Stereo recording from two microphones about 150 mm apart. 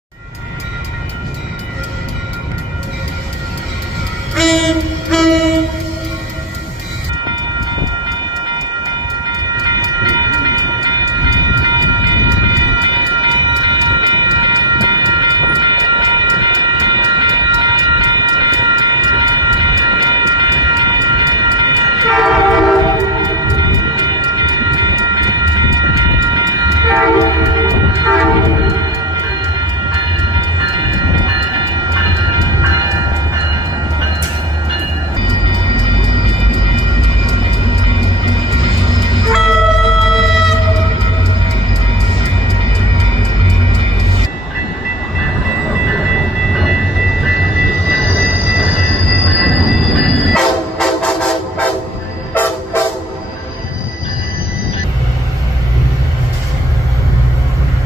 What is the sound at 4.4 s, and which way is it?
Music, centre (ahead or behind).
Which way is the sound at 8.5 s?
25° right (ahead or behind).